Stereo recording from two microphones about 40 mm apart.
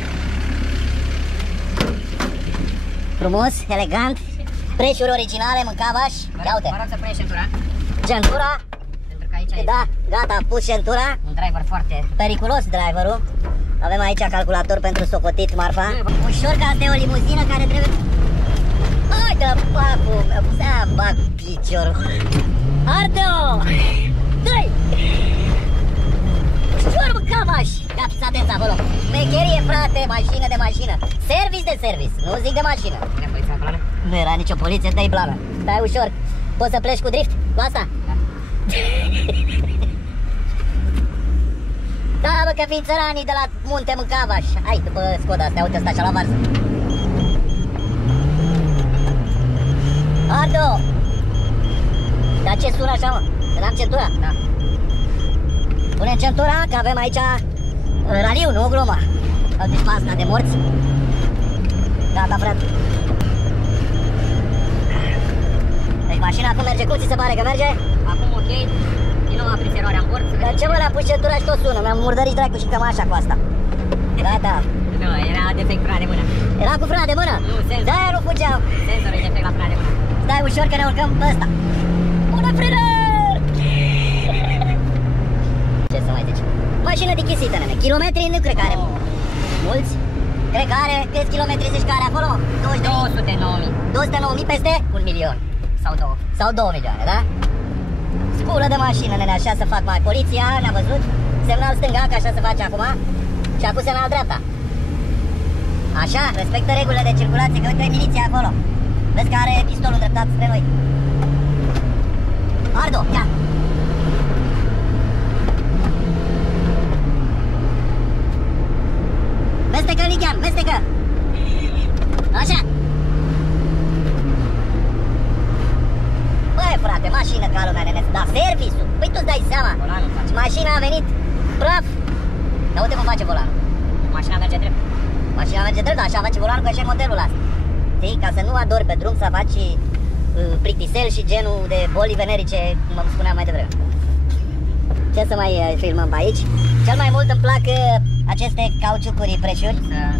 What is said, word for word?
Frumos, elegant. Preșuri originale, mâncavaș. Ia uite. Mă rog să puneți centura. Centura. Pentru că aici da, e... gata, pus centura. Un driver foarte periculos, driverul. Avem aici calculator pentru socotit marfa. Ușor, că asta e o limuzină care trebuie... Hai de bacul meu, să bag piciorul. Arde-o! Dă-i! Ușor, mâncavaș. Ia fiți atenți acolo. Mecherie, frate, mașină de mașină. Service de service, nu zic de mașină. Nu era nicio poliție, dă-i blană. Stai ușor. Poți să pleci cu drift cu asta? Da. Da, bă, că fiind țăranii de la munte Mâncavaș. Hai, după Skoda asta, uite, ăsta așa la varză. Ardo! Dar ce sună așa, mă? Că n-am centura? Da. Punem centura, că avem aici raliu, nu gluma. Deci pasca de morți. Gata, frate. Deci mașina acum merge, cum ți se pare că merge? Acum ok, din nou a prins eroarea în bord. Dar ce mă, le-am pus centura și tot sună, mi-am murdărit dracu și cămașa cu asta. Gata. Nu, era defect frâna de mână. Era cu frâna de mână? Nu, senzor. Da, nu fugeam. Senzorul e defect la frâna de mână. Stai ușor că ne urcăm pe ăsta. Bună frână! Ce să mai zici? Mașină dichisită, nene. Kilometri nu cred că are oh. mulți. Cred că are, câți kilometri zici că are acolo? două sute nouă mii. două sute nouă mii peste un milion. Sau două. Sau două milioane, da? Sculă de mașină, nene, așa să fac mai. Poliția ne-a văzut. Semnal stânga, că așa se face acum. Și a pus semnal dreapta. Așa, respectă regulile de circulație, că uite miliția acolo. Vezi că are pistolul îndreptat spre noi. Ardo, ia! Mestecă, Ligian, mestecă! Așa! Băi, frate, mașină ca lumea, nene, dar serviciul, păi tu-ți dai seama. Volanul face. Mașina a venit praf. Dar uite cum face volanul. Mașina merge drept. Mașina merge drept, dar așa face volanul, că așa e modelul ăsta. Știi, ca să nu adori pe drum, să faci uh, plictisel și genul de boli venerice, cum am spuneam mai devreme. Ce să mai uh, filmăm aici? Cel mai mult îmi plac uh, aceste cauciucuri preșuri.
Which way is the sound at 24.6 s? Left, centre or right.
Right.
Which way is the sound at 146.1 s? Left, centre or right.
Right.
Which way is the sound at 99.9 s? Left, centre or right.
Right.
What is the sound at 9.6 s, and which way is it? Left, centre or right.
Speech, centre.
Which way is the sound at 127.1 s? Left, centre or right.
Centre.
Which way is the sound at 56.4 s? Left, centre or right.
Right.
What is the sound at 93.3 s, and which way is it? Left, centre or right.
Speech, right.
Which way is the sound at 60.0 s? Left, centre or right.
Right.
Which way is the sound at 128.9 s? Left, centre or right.
Centre.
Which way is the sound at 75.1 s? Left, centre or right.
Centre.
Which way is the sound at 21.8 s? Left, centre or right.
Right.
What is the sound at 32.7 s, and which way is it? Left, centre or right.
Vehicle, right.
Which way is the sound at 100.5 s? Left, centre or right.
Right.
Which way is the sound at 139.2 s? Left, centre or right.
Right.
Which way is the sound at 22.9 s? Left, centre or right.
Right.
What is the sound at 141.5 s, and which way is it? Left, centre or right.
Speech, centre.